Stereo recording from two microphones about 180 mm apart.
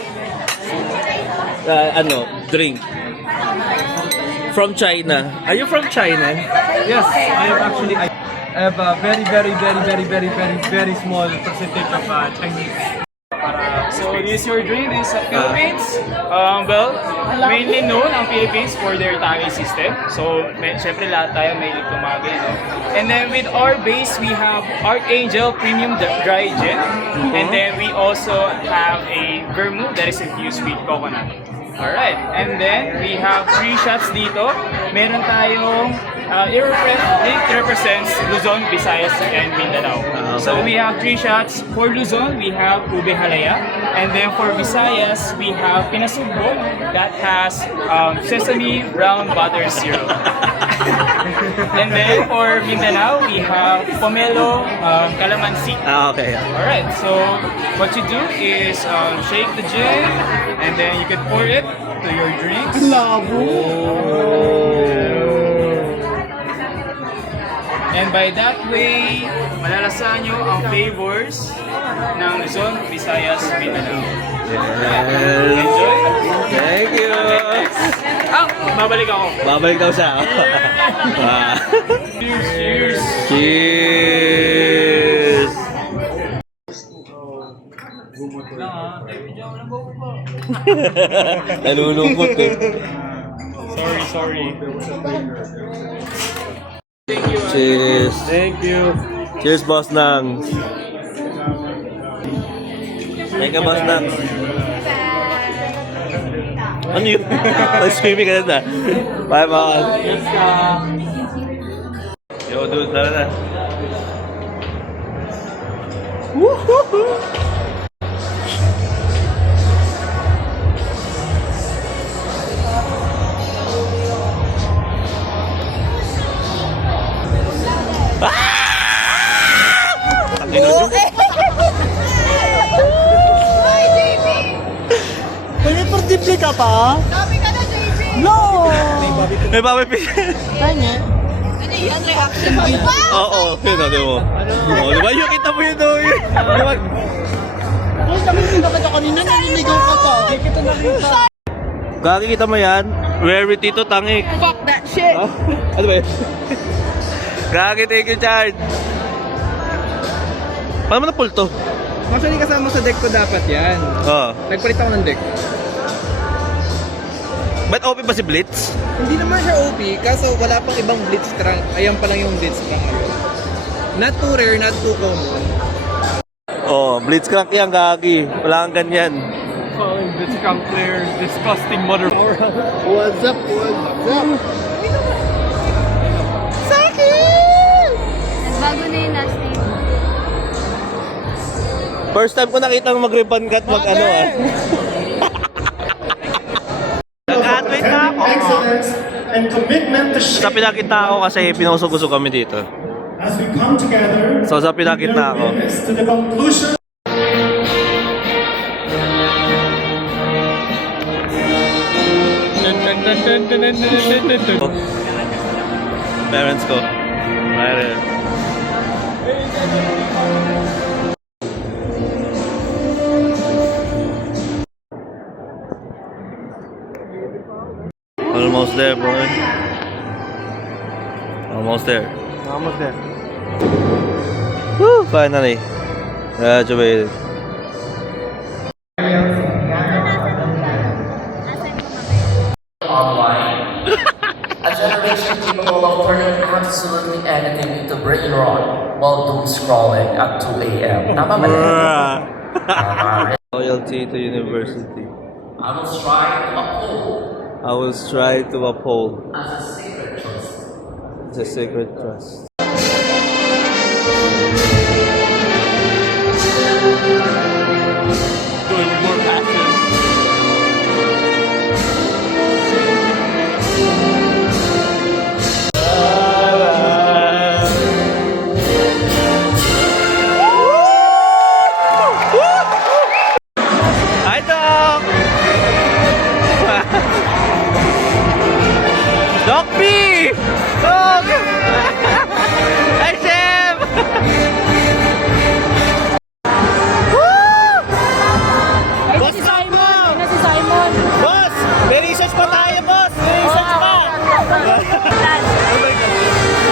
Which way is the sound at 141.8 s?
40° right (ahead or behind).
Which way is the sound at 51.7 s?
Centre (ahead or behind).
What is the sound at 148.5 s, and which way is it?
Speech, 35° left (ahead or behind).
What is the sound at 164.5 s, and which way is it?
Speech, 70° right (ahead or behind).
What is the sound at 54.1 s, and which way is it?
Speech, 20° left (ahead or behind).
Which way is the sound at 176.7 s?
15° right (ahead or behind).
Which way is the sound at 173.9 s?
70° right (ahead or behind).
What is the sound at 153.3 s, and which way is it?
Speech, centre (ahead or behind).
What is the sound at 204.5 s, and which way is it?
A man's voice, centre (ahead or behind).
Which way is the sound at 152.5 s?
15° right (ahead or behind).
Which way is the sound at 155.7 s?
45° right (ahead or behind).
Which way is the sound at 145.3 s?
30° right (ahead or behind).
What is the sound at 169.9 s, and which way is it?
Speech, 60° right (ahead or behind).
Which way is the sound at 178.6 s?
5° right (ahead or behind).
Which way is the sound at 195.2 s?
35° right (ahead or behind).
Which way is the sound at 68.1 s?
35° left (ahead or behind).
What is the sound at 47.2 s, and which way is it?
Speech, 5° left (ahead or behind).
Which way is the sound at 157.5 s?
10° right (ahead or behind).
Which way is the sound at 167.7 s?
15° right (ahead or behind).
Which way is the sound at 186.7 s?
65° right (ahead or behind).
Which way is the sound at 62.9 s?
45° right (ahead or behind).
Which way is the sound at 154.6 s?
60° right (ahead or behind).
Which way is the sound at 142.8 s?
20° left (ahead or behind).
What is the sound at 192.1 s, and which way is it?
A man's voice, 25° right (ahead or behind).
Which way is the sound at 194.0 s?
55° right (ahead or behind).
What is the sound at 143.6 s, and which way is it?
Speech, 35° right (ahead or behind).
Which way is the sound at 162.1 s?
50° right (ahead or behind).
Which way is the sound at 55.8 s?
15° right (ahead or behind).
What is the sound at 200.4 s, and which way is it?
A man's voice, 5° right (ahead or behind).